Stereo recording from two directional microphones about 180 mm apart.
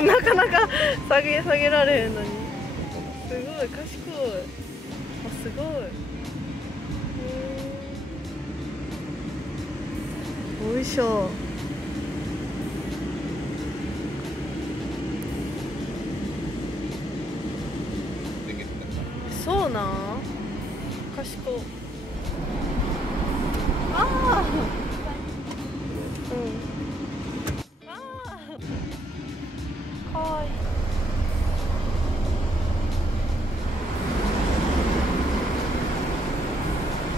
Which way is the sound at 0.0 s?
5° right (ahead or behind).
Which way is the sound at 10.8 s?
15° right (ahead or behind).